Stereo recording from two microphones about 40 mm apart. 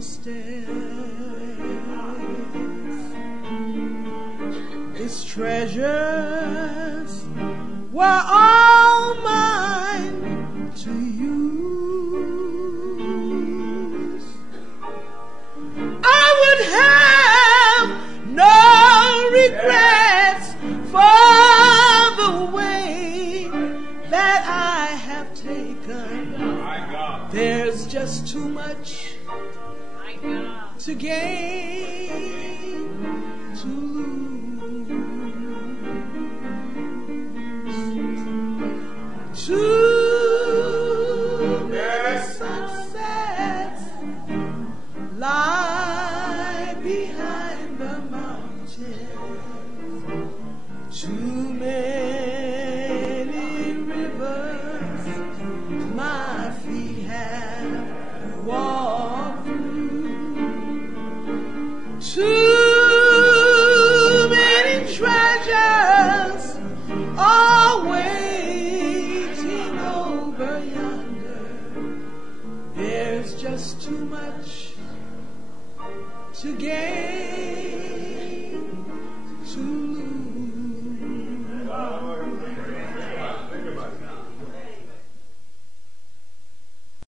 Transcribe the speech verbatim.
His treasures were all mine to use. I would have no regrets for the way that I have taken. There's just too much to gain, to lose, to yes. Success lie behind the mountains. Too many rivers my feet have walked through. Too many treasures are waiting over yonder. There's just too much to gain, to lose.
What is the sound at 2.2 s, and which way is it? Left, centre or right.
Music, centre.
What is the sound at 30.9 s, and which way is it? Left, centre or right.
Music, centre.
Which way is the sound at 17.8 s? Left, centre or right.
Centre.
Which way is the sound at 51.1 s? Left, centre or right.
Centre.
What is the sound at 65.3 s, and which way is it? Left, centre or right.
Music, centre.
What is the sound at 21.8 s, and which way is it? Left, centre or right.
Music, centre.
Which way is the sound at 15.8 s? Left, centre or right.
Centre.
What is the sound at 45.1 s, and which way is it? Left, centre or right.
Music, centre.